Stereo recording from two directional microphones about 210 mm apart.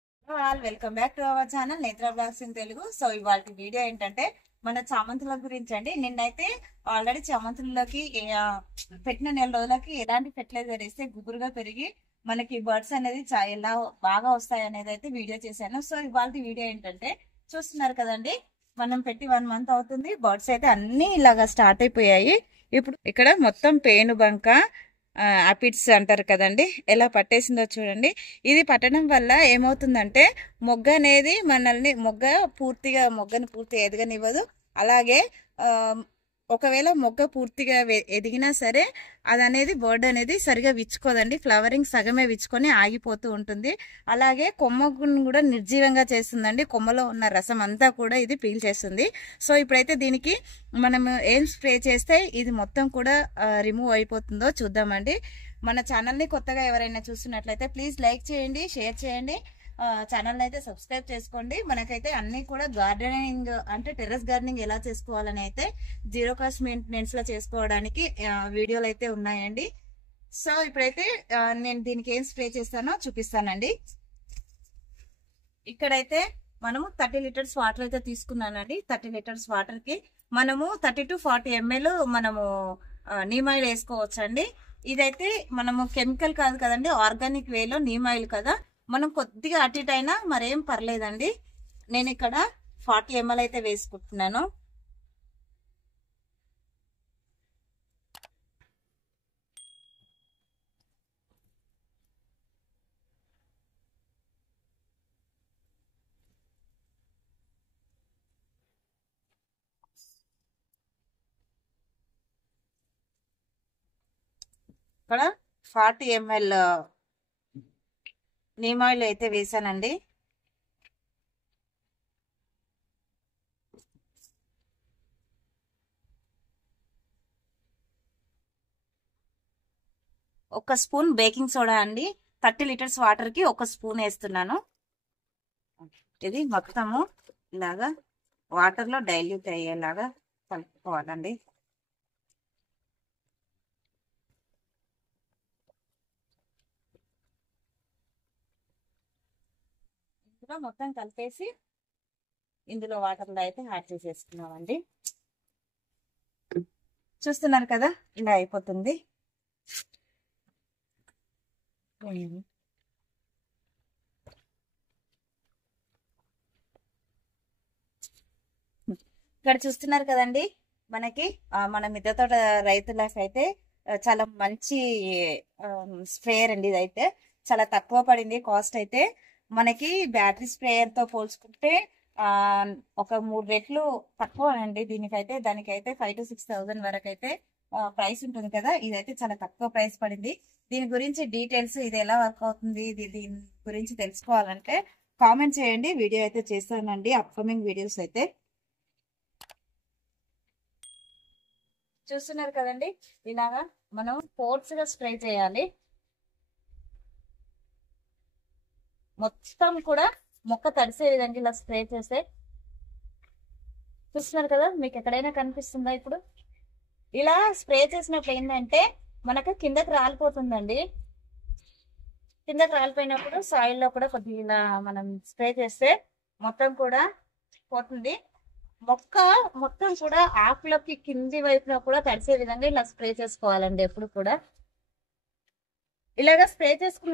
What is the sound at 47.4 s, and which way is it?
A woman's voice, 55° left (ahead or behind).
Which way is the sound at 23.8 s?
55° left (ahead or behind).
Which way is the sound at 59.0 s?
35° left (ahead or behind).